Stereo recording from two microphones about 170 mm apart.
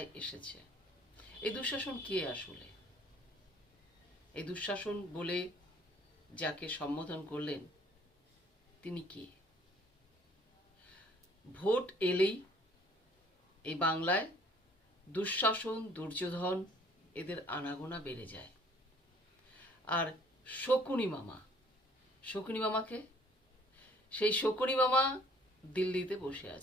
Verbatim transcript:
এসেছে। এই দুঃশাসন কে আসলে? এই দুঃশাসন বলে যাকে সম্বোধন করলেন তিনি কে? ভোট এলেই এই বাংলায় দুঃশাসন, দুর্যোধন এদের আনাগোনা বেড়ে যায়। আর শকুনি মামা, শকুনি মামাকে সেই শকুনি মামা দিল্লিতে বসে আছে।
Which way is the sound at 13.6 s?
10° left (ahead or behind).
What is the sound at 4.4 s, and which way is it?
Speech, 5° left (ahead or behind).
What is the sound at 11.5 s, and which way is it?
Speech, 10° left (ahead or behind).